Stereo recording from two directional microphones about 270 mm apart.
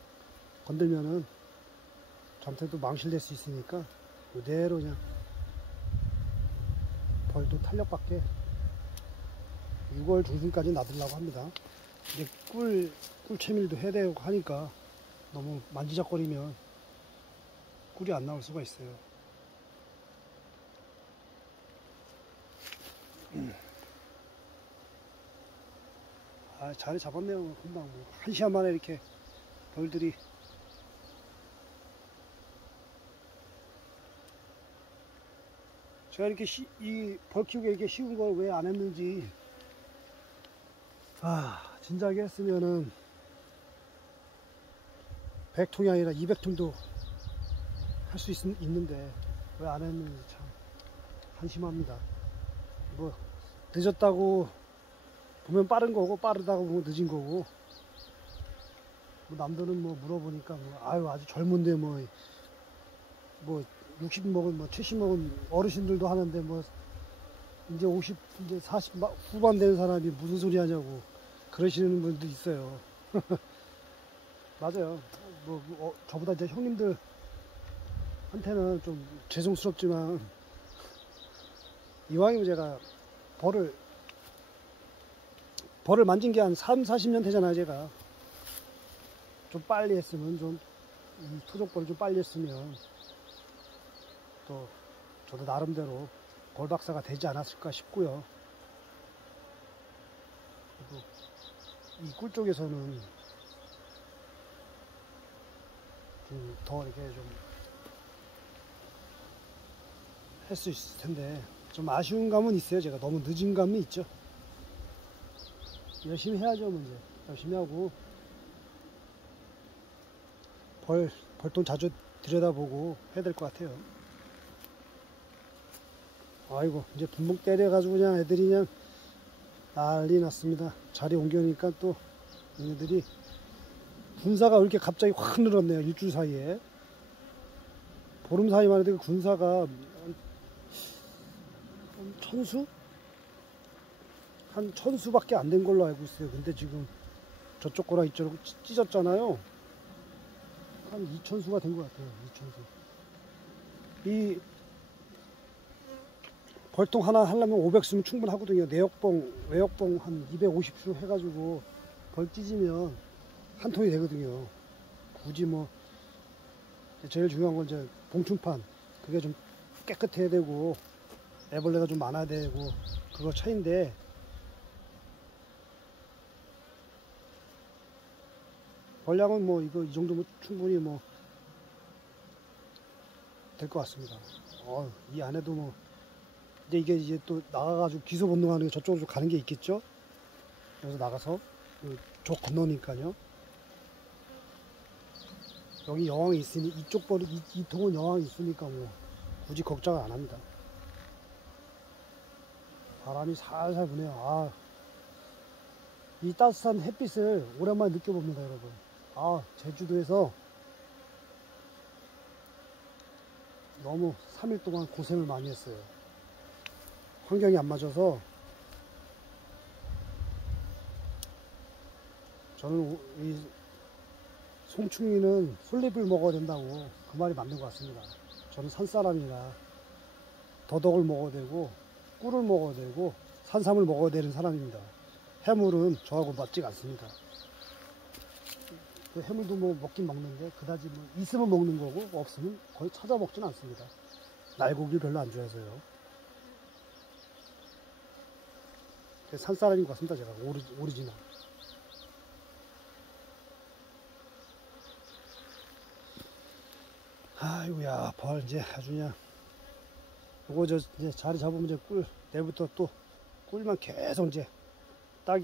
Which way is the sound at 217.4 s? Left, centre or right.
Centre.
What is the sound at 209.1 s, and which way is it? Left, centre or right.
Bee, centre.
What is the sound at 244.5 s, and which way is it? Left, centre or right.
Speech, centre.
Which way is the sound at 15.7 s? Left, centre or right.
Centre.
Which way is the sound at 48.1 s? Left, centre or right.
Right.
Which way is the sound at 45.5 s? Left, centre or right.
Centre.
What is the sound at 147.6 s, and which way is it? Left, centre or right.
Speech, centre.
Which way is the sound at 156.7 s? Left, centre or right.
Centre.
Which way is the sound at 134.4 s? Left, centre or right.
Centre.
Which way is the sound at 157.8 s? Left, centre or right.
Right.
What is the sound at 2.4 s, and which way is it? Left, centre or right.
Speech, centre.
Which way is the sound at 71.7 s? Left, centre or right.
Right.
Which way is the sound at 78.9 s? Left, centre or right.
Centre.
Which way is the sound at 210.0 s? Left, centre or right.
Centre.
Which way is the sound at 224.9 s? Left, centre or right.
Right.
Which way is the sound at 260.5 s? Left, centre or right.
Centre.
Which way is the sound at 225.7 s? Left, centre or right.
Centre.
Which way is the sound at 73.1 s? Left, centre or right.
Centre.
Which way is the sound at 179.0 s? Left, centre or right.
Centre.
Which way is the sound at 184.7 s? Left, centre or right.
Centre.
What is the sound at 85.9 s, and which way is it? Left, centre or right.
Speech, centre.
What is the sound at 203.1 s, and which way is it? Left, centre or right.
Speech, centre.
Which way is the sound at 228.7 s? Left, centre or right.
Centre.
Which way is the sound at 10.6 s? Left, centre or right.
Centre.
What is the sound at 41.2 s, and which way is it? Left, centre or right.
Speech, centre.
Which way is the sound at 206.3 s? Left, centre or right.
Centre.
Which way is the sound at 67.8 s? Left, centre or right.
Centre.